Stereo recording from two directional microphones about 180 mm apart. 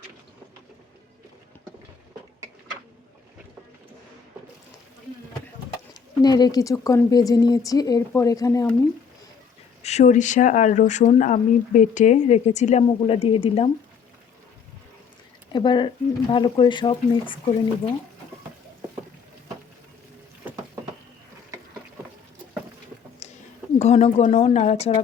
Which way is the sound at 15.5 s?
25° left (ahead or behind).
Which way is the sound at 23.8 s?
40° left (ahead or behind).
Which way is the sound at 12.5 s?
40° left (ahead or behind).